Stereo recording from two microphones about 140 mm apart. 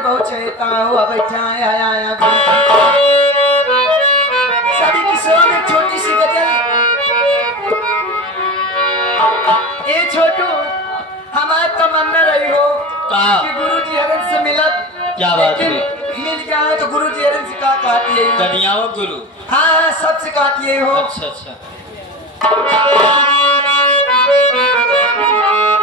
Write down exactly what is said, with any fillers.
पहुंचता हुआ बैठा आया आया सभी किशोरों में छोटी सी गजल। ए छोटू हमारे तमन्ना रही हो कि गुरुजी हरन से मिलत। क्या बात है, मिल गया है तो गुरुजी हरन से कहा कहती है कदिया हो गुरु। हाँ सबसे कहती है हो। अच्छा अच्छा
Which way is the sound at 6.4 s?
30° right (ahead or behind).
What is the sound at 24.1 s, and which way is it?
Music, 5° left (ahead or behind).